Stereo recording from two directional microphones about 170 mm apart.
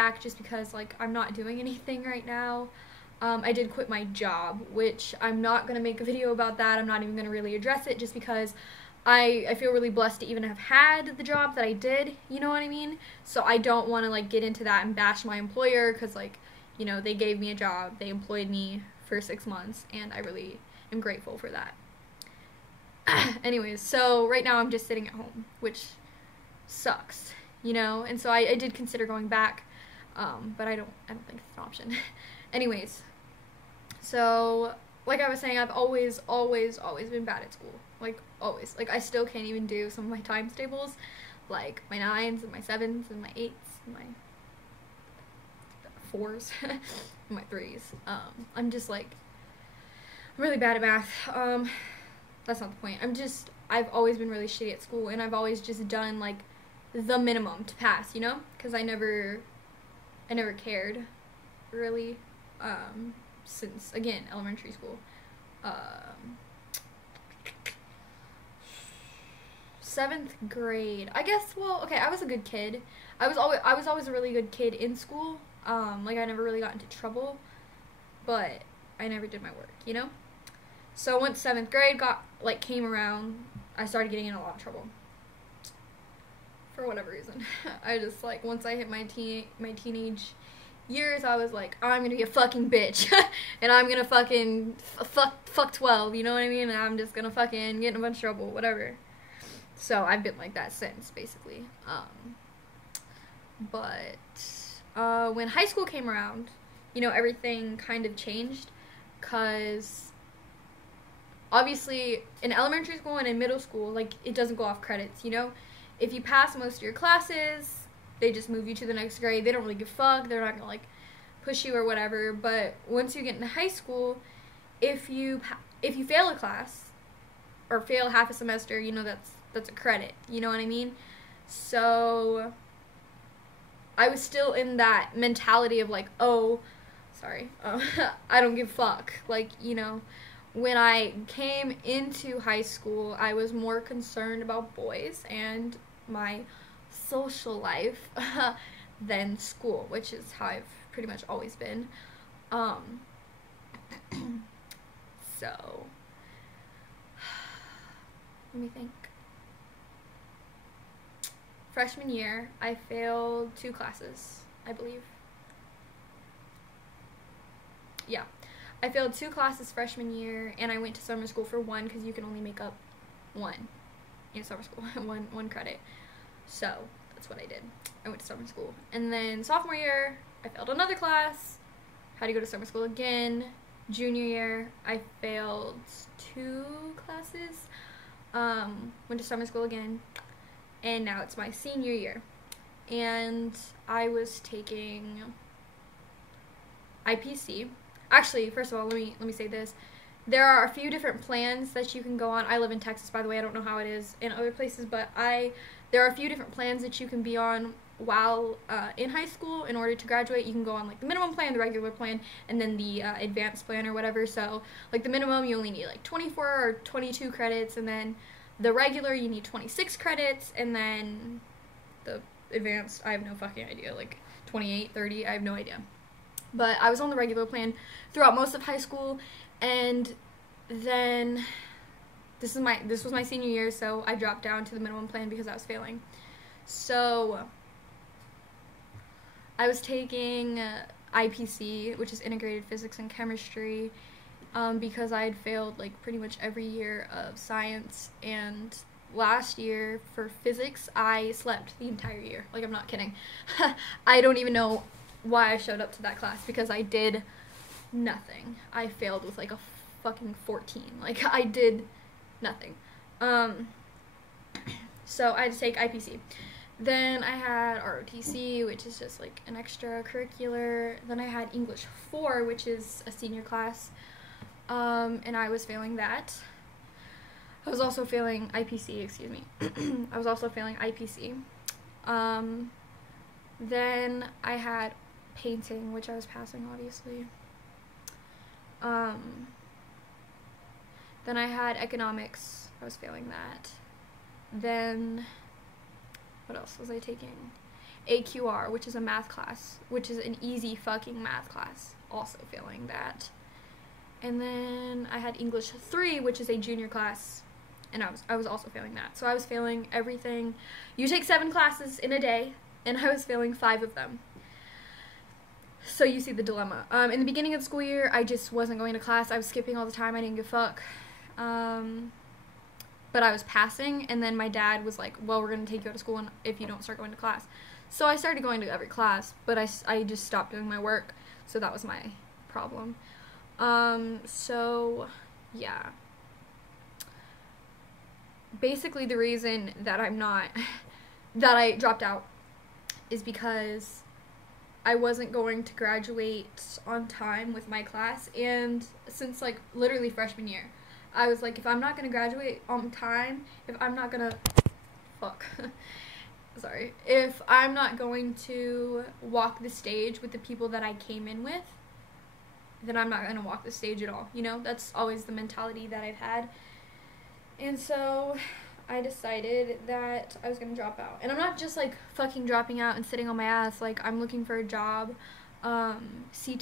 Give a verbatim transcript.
back just because like I'm not doing anything right now. Um, I did quit my job, which I'm not going to make a video about that. I'm not even going to really address it just because I, I feel really blessed to even have had the job that I did, you know what I mean? So I don't want to like get into that and bash my employer because like, you know, they gave me a job, they employed me for six months, and I really am grateful for that. Anyways, so right now I'm just sitting at home, which sucks, you know, and so I, I did consider going back, um, but I don't, I don't think it's an option. Anyways, so, like I was saying, I've always, always, always been bad at school, like, always, like, I still can't even do some of my times tables, like, my nines, and my sevens, and my eights, and my fours, and my threes, um, I'm just, like, I'm really bad at math, um, that's not the point, I'm just, I've always been really shitty at school, and I've always just done, like, the minimum to pass, you know, because I never, I never cared, really, um, since, again, elementary school, um, seventh grade, I guess, well, okay, I was a good kid, I was always, I was always a really good kid in school, um, like, I never really got into trouble, but I never did my work, you know, so once seventh grade got, like, came around, I started getting in a lot of trouble, for whatever reason, I just, like, once I hit my teen, my teenage years, I was like, I'm gonna be a fucking bitch, and I'm gonna fucking f fuck, fuck twelve, you know what I mean, and I'm just gonna fucking get in a bunch of trouble, whatever, so I've been like that since, basically, um, but, uh, when high school came around, you know, everything kind of changed, cause, obviously, in elementary school and in middle school, like, it doesn't go off credits, you know, if you pass most of your classes, they just move you to the next grade. They don't really give a fuck. They're not gonna like push you or whatever. But once you get into high school, if you if you fail a class or fail half a semester, you know that's that's a credit. You know what I mean? So I was still in that mentality of like, oh, sorry, uh, I don't give a fuck. Like, you know, when I came into high school, I was more concerned about boys and my social life than school, which is how I've pretty much always been. Um, so, let me think. Freshman year, I failed two classes, I believe. Yeah, I failed two classes freshman year, and I went to summer school for one, because you can only make up one in summer school, one, one credit. So, that's what I did. I went to summer school. And then sophomore year, I failed another class, had to go to summer school again. Junior year, I failed two classes, um, went to summer school again, and now it's my senior year. And I was taking I P C. Actually, first of all, let me let me say this. There are a few different plans that you can go on. I live in Texas, by the way. I don't know how it is in other places, but I there are a few different plans that you can be on while uh, in high school in order to graduate. You can go on like the minimum plan, the regular plan, and then the uh, advanced plan or whatever. So like the minimum, you only need like twenty-four or twenty-two credits, and then the regular, you need twenty-six credits, and then the advanced, I have no fucking idea, like twenty-eight, thirty, I have no idea. But I was on the regular plan throughout most of high school, and then this is my this was my senior year, so I dropped down to the minimum plan because I was failing. So I was taking uh, I P C, which is integrated physics and chemistry, um, because I had failed like pretty much every year of science, and last year for physics I slept the entire year. Like, I'm not kidding. I don't even know why I showed up to that class, because I did nothing. I failed with like a fucking fourteen. Like, I did nothing. Um, so I had to take I P C. Then I had R O T C, which is just like an extracurricular. Then I had English four, which is a senior class, um, and I was failing that. I was also failing I P C, excuse me. I was also failing I P C. Um, then I had painting, which I was passing, obviously. Um, then I had economics. I was failing that. Then what else was I taking? A Q R, which is a math class, which is an easy fucking math class. Also failing that. And then I had English three, which is a junior class, and I was I was also failing that. So I was failing everything. You take seven classes in a day, and I was failing five of them. So you see the dilemma. Um, in the beginning of the school year, I just wasn't going to class. I was skipping all the time. I didn't give a fuck. Um, but I was passing, and then my dad was like, well, we're going to take you out of school if you don't start going to class. So I started going to every class, but I, I just stopped doing my work, so that was my problem. Um, so, yeah. Basically, the reason that I'm not, that I dropped out is because I wasn't going to graduate on time with my class, and since, like, literally freshman year, I was like, if I'm not going to graduate on time, if I'm not going to, fuck, sorry, if I'm not going to walk the stage with the people that I came in with, then I'm not going to walk the stage at all, you know? That's always the mentality that I've had, and so I decided that I was going to drop out. And I'm not just, like, fucking dropping out and sitting on my ass. Like, I'm looking for a job. Um, C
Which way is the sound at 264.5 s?
10° left (ahead or behind).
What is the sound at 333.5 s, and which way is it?
A woman's voice, 15° left (ahead or behind).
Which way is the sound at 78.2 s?
10° left (ahead or behind).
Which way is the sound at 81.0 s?
10° left (ahead or behind).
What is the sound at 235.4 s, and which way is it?
Speech, 10° left (ahead or behind).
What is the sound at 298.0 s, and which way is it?
Speech, 10° left (ahead or behind).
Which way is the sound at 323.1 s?
10° left (ahead or behind).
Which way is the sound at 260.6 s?
10° left (ahead or behind).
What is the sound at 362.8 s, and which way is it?
A woman's voice, 10° left (ahead or behind).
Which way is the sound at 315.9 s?
10° left (ahead or behind).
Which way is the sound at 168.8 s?
15° left (ahead or behind).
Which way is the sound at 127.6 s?
10° left (ahead or behind).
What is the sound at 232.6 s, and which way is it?
A woman's voice, 10° left (ahead or behind).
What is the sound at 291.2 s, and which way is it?
Speech, 10° left (ahead or behind).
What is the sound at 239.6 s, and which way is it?
Speech, 15° left (ahead or behind).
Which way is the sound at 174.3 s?
10° left (ahead or behind).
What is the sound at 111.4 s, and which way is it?
A woman's voice, 10° left (ahead or behind).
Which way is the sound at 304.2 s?
10° left (ahead or behind).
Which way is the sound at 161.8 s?
10° left (ahead or behind).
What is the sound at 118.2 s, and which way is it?
A woman's voice, 10° left (ahead or behind).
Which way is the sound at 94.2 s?
10° left (ahead or behind).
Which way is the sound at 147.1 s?
5° left (ahead or behind).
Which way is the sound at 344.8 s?
10° left (ahead or behind).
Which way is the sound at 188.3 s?
10° left (ahead or behind).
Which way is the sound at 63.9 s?
10° left (ahead or behind).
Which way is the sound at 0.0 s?
10° left (ahead or behind).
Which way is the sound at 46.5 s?
10° left (ahead or behind).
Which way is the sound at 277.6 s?
10° left (ahead or behind).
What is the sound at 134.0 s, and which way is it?
A woman's voice, 10° left (ahead or behind).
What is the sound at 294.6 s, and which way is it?
Speech, 10° left (ahead or behind).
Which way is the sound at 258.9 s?
10° left (ahead or behind).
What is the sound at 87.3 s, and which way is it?
A woman's voice, 10° left (ahead or behind).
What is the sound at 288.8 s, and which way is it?
Speech, 15° left (ahead or behind).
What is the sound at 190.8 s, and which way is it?
A woman's voice, 10° left (ahead or behind).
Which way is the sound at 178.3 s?
10° left (ahead or behind).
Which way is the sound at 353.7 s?
15° left (ahead or behind).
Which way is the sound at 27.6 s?
10° left (ahead or behind).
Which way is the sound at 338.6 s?
15° left (ahead or behind).